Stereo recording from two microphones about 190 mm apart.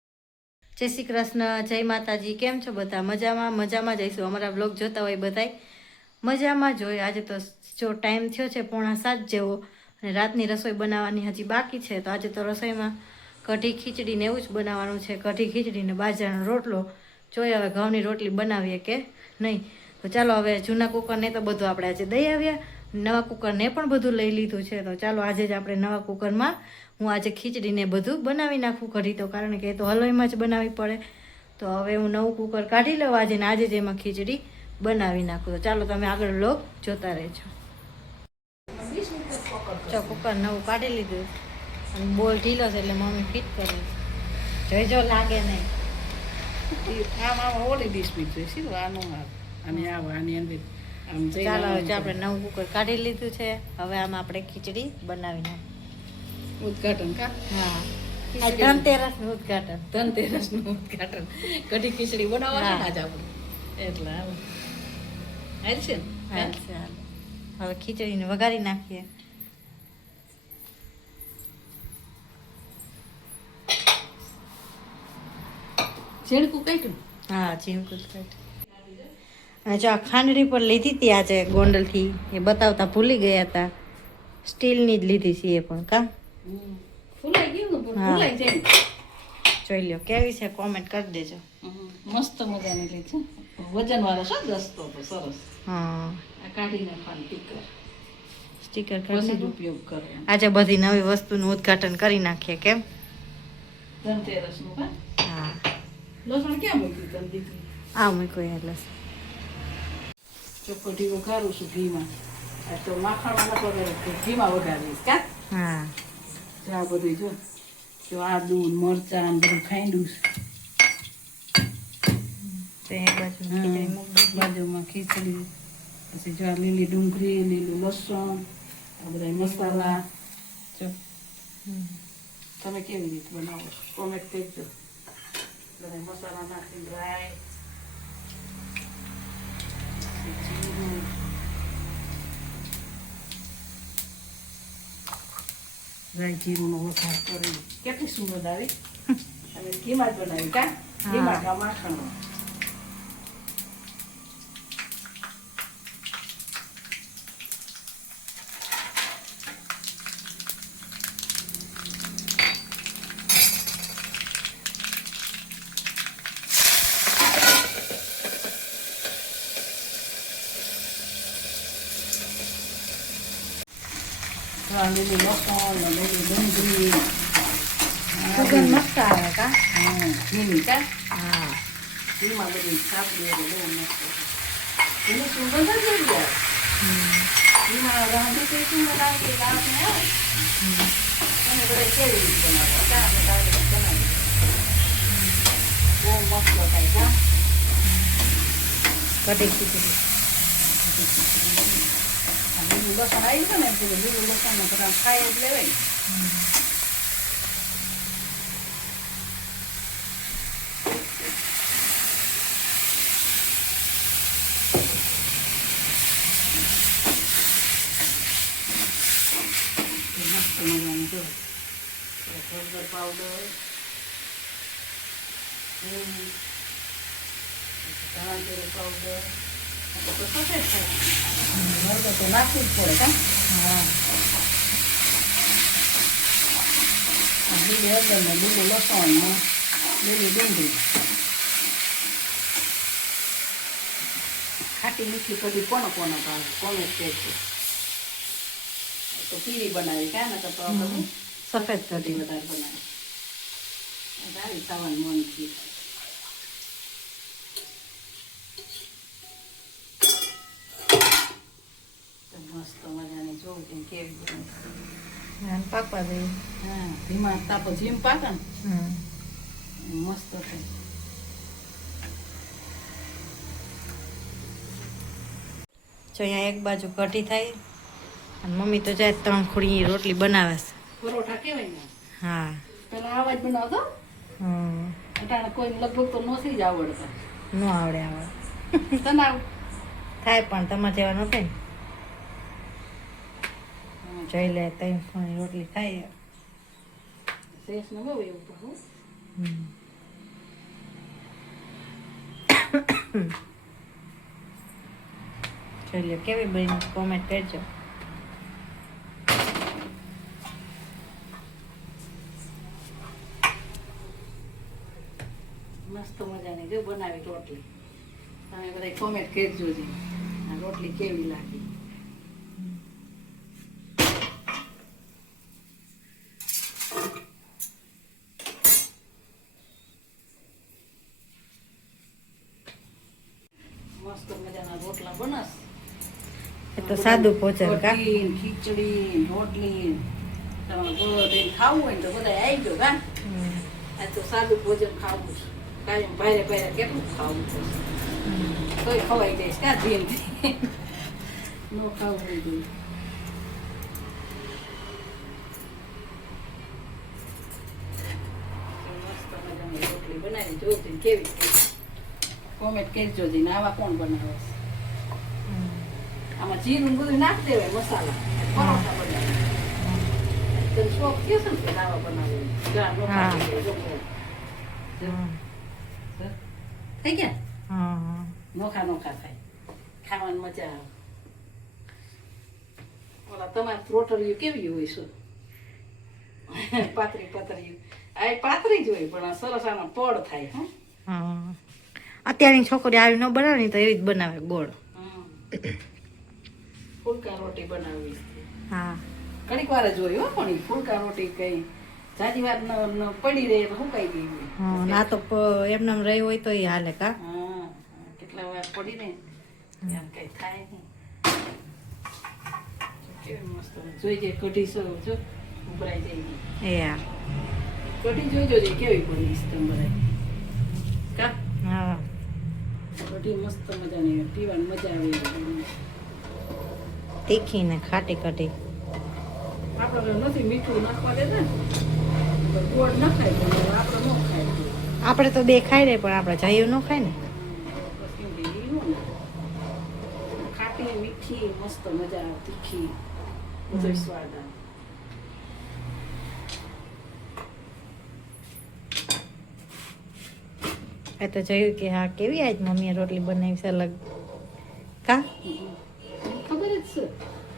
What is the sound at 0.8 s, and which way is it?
A woman's voice, centre (ahead or behind).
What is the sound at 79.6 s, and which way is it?
A woman's voice, 10° left (ahead or behind).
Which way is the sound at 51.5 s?
5° right (ahead or behind).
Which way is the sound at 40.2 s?
5° left (ahead or behind).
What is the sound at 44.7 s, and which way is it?
Speech, 40° left (ahead or behind).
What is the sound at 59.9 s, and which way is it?
A woman's voice, 25° right (ahead or behind).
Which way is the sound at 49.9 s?
10° right (ahead or behind).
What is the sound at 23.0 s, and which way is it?
A woman's voice, 5° right (ahead or behind).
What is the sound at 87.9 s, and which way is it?
Speech, 25° left (ahead or behind).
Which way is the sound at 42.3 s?
20° left (ahead or behind).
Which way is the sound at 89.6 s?
15° left (ahead or behind).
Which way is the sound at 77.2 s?
Centre (ahead or behind).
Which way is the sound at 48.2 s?
Centre (ahead or behind).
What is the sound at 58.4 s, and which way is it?
A woman's voice, 15° left (ahead or behind).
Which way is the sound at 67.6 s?
5° left (ahead or behind).